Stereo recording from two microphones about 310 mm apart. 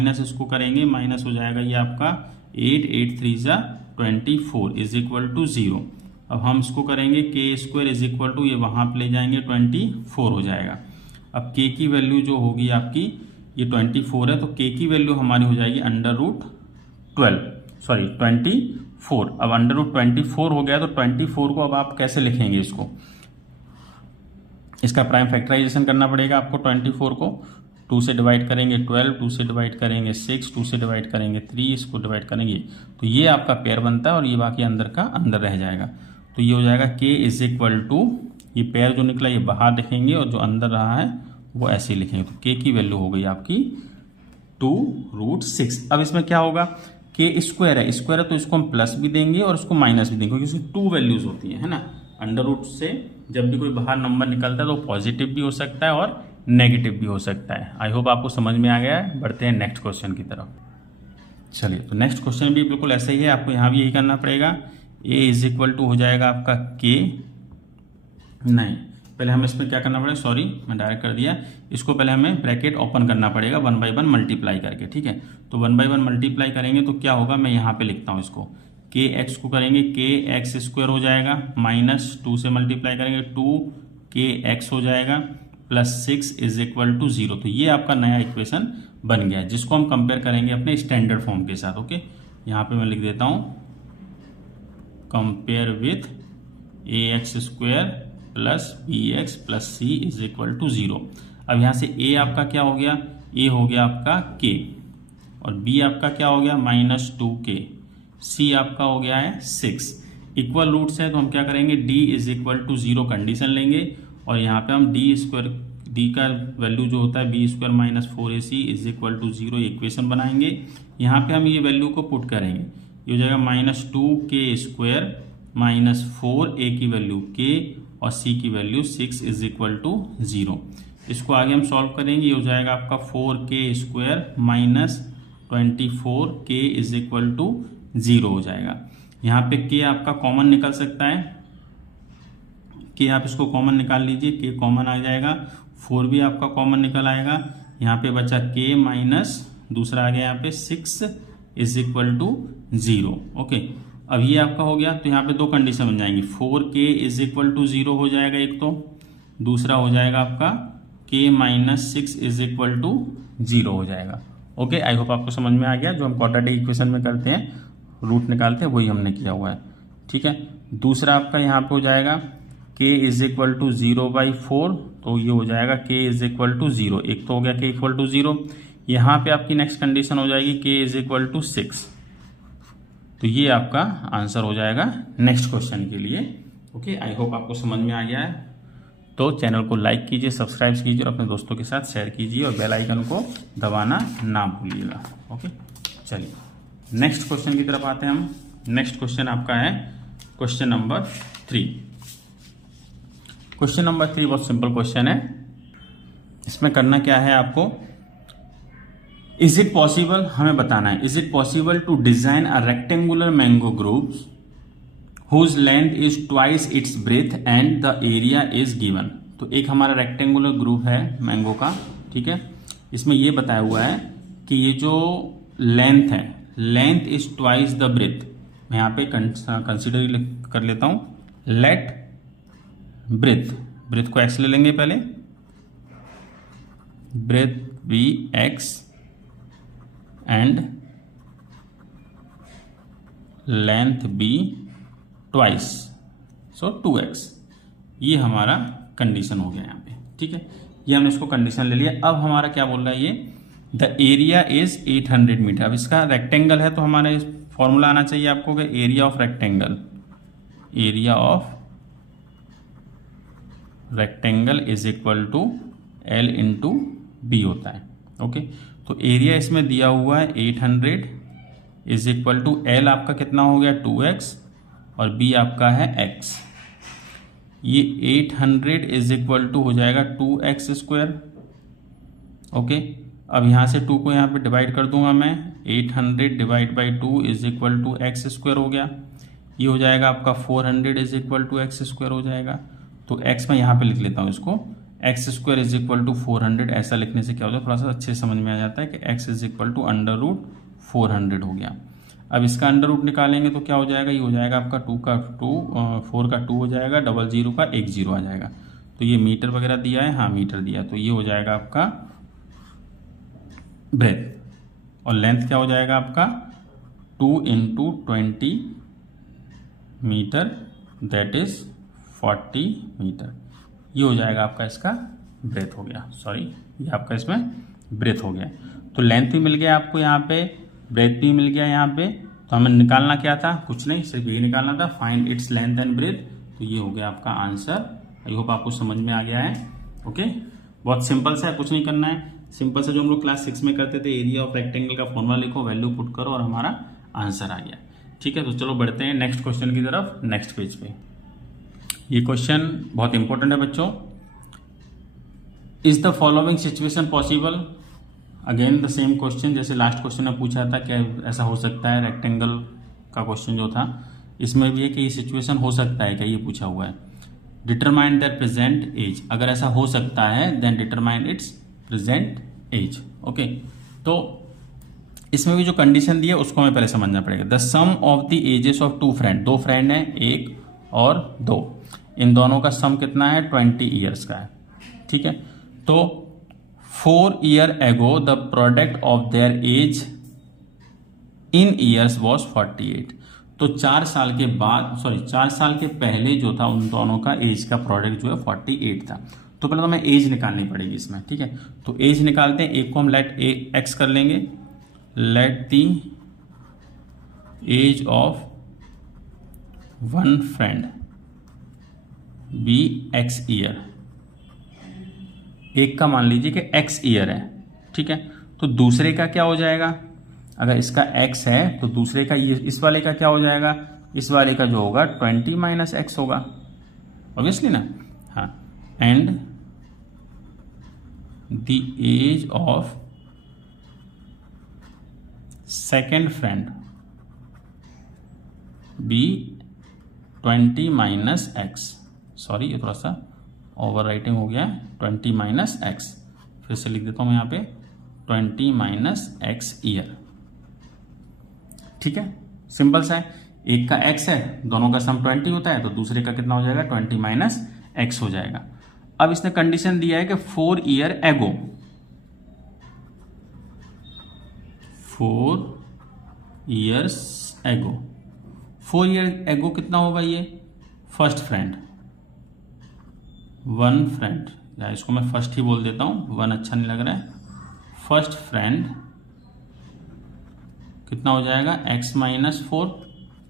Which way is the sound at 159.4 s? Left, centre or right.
Centre.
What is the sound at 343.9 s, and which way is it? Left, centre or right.
A man's voice, centre.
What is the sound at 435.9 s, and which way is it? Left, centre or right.
Speech, centre.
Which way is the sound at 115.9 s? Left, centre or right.
Right.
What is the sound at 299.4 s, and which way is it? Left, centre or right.
A man's voice, centre.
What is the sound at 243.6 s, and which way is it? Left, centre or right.
A man's voice, centre.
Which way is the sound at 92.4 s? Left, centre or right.
Centre.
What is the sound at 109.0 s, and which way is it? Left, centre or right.
A man's voice, centre.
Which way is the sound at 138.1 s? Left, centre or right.
Right.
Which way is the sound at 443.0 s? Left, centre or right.
Centre.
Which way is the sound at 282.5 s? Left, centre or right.
Centre.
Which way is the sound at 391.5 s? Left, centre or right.
Centre.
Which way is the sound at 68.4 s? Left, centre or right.
Centre.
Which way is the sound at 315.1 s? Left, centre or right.
Centre.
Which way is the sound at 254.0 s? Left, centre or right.
Right.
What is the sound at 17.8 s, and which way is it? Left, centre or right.
Speech, centre.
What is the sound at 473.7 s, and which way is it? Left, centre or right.
Speech, centre.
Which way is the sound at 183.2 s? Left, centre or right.
Centre.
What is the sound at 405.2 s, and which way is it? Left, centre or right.
Speech, right.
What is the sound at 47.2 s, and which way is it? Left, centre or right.
Speech, centre.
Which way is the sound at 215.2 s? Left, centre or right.
Centre.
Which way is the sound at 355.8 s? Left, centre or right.
Centre.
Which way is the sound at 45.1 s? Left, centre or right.
Centre.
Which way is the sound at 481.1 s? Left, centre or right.
Centre.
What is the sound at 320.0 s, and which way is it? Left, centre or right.
Speech, centre.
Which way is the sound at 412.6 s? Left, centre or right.
Centre.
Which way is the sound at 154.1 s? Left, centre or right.
Right.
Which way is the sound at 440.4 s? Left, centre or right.
Centre.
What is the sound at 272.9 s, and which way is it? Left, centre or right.
A man's voice, right.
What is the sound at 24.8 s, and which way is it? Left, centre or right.
A man's voice, centre.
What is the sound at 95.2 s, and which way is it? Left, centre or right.
A man's voice, centre.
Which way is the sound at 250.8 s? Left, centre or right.
Centre.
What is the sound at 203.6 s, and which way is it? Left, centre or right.
A man's voice, centre.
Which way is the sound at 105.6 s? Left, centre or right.
Centre.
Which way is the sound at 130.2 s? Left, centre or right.
Right.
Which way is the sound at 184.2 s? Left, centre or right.
Centre.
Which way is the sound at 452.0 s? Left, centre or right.
Centre.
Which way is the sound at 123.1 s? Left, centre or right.
Right.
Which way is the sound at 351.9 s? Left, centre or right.
Centre.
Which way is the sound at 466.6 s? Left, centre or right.
Right.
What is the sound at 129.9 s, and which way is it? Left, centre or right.
Speech, right.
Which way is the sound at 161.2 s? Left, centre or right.
Centre.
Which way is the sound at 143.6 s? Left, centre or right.
Right.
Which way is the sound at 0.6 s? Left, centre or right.
Right.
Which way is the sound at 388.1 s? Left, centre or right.
Centre.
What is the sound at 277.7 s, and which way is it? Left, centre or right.
Speech, right.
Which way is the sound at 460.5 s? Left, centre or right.
Centre.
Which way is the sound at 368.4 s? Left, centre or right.
Centre.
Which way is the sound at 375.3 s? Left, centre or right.
Centre.